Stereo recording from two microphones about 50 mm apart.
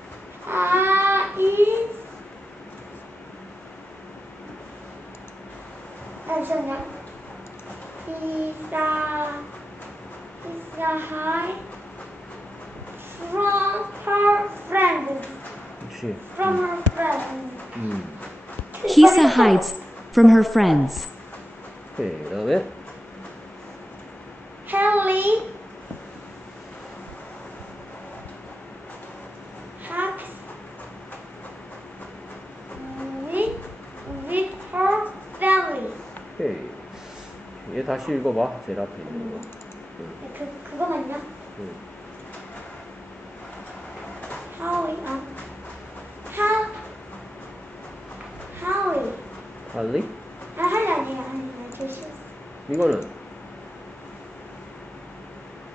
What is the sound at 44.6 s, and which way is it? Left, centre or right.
A child's voice, right.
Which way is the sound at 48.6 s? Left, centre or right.
Right.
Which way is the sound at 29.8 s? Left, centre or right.
Right.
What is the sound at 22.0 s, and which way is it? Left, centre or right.
A woman's voice, centre.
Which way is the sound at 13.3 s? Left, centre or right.
Right.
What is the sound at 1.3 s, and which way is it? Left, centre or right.
Child singing, right.